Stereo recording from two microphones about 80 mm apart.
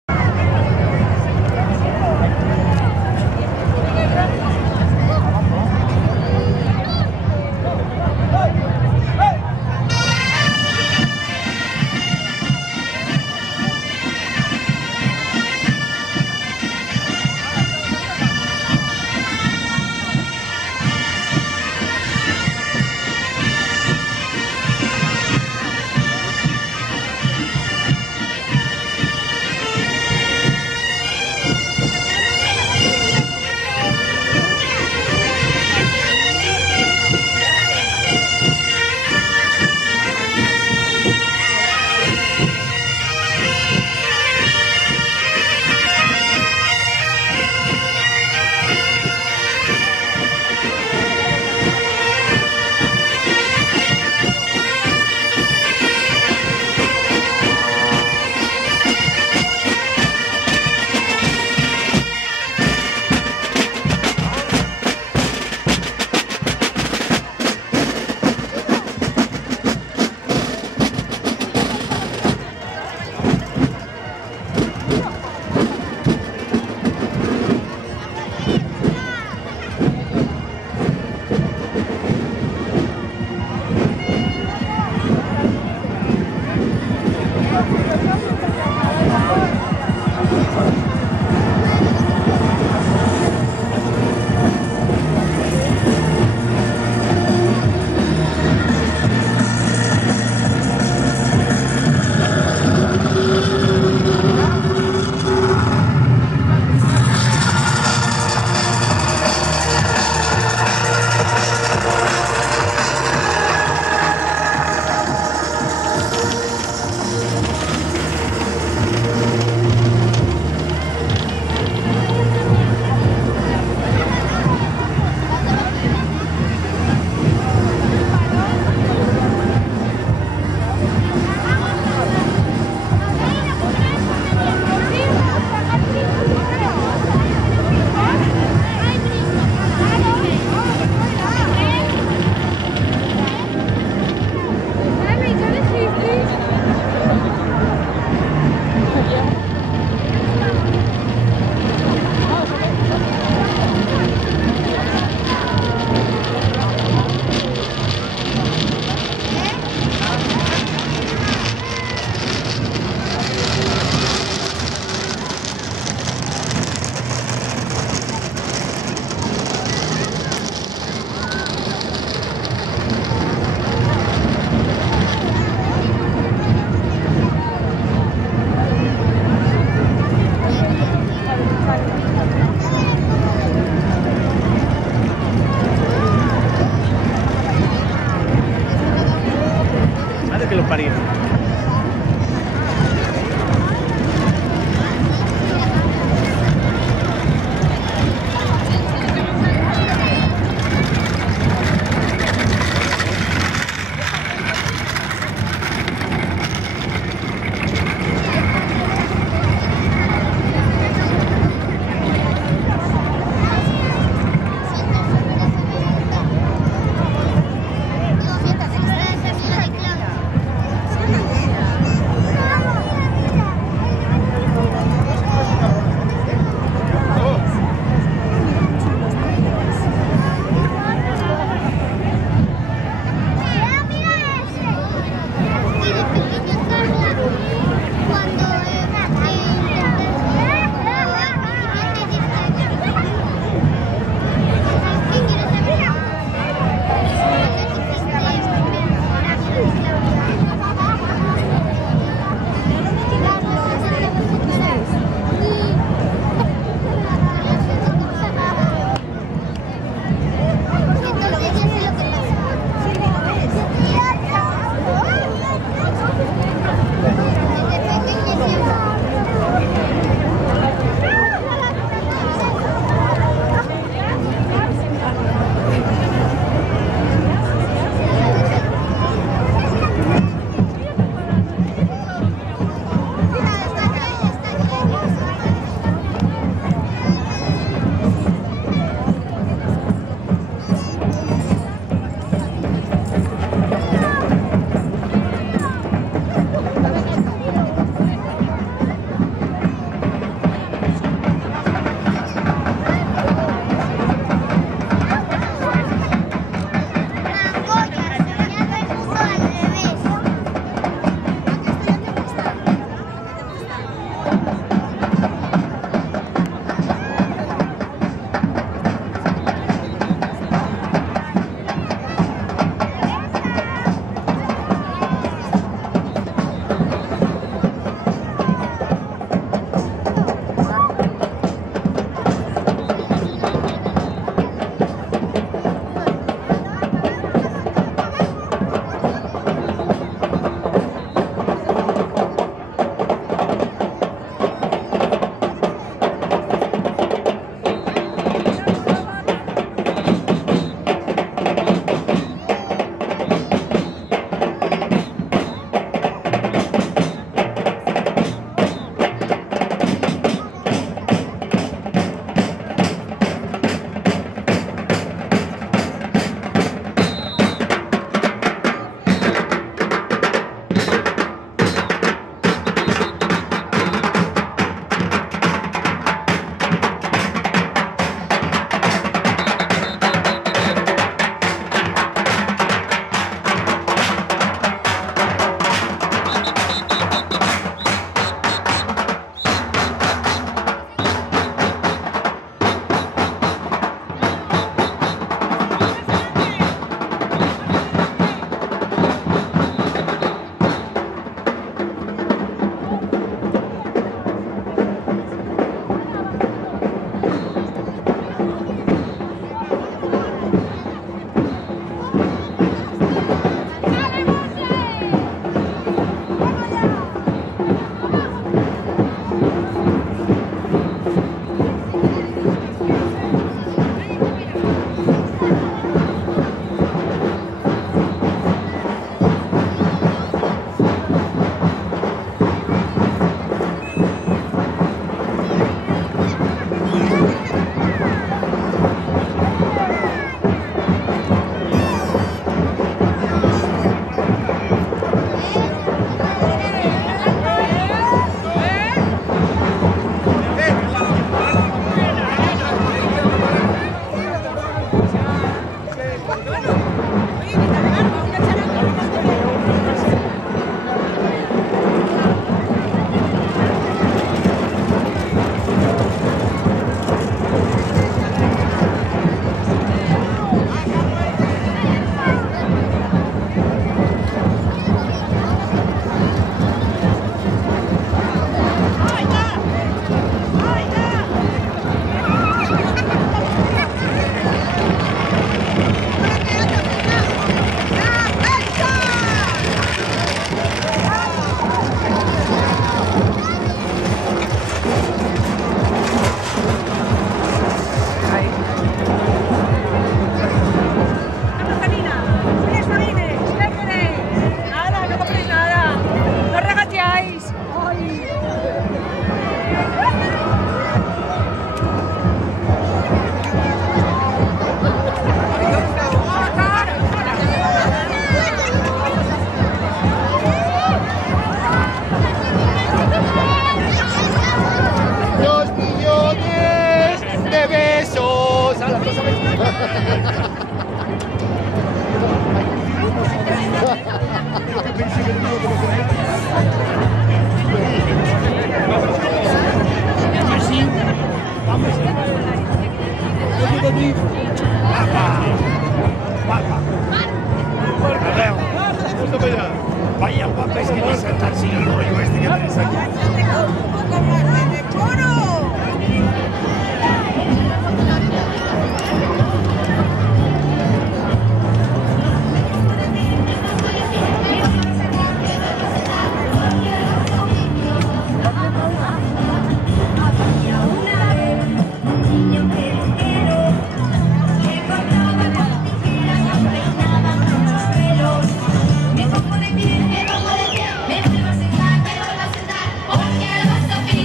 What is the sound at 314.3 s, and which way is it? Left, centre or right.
Music, centre.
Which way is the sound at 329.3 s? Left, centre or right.
Right.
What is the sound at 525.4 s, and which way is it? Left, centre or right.
Boat, centre.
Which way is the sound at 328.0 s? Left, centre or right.
Centre.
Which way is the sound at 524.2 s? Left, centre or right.
Right.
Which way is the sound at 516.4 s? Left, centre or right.
Centre.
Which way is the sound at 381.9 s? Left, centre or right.
Left.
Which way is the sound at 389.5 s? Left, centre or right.
Left.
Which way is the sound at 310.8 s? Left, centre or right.
Centre.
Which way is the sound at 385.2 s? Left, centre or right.
Left.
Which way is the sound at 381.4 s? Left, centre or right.
Centre.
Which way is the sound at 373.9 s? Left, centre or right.
Centre.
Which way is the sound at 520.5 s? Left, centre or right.
Centre.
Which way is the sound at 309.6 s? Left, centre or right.
Right.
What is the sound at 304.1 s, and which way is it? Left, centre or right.
Music, centre.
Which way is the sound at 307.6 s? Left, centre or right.
Right.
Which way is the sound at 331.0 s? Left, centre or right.
Centre.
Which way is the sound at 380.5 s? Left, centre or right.
Centre.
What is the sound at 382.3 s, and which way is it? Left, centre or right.
Music, centre.